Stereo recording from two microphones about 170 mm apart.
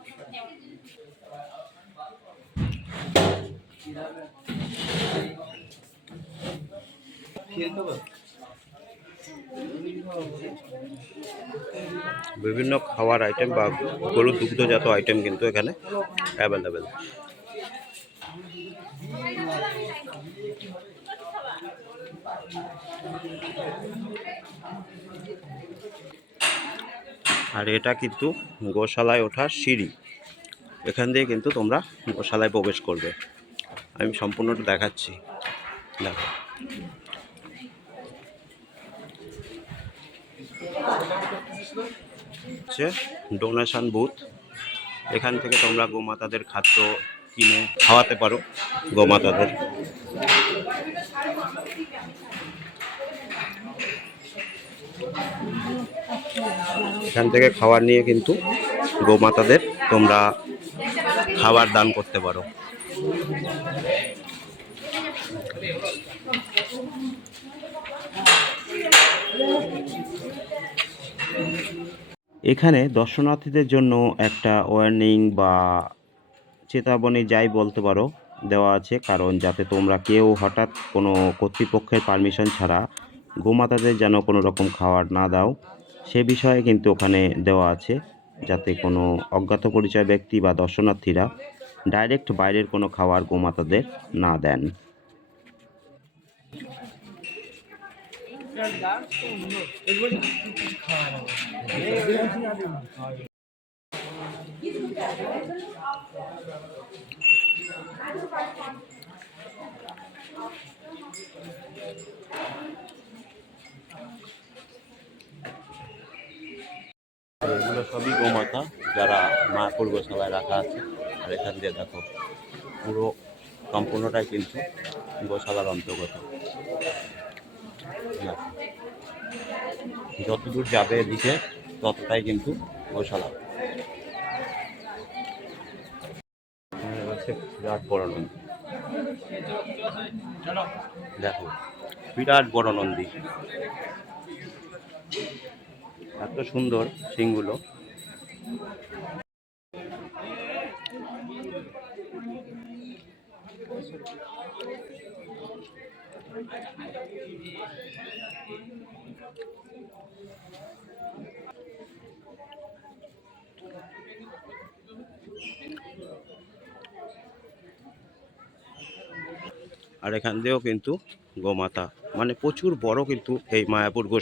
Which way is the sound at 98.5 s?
30° left (ahead or behind).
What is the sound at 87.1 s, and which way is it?
Speech, 40° left (ahead or behind).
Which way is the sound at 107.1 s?
40° left (ahead or behind).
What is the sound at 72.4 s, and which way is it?
Speech, 40° left (ahead or behind).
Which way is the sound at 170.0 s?
5° left (ahead or behind).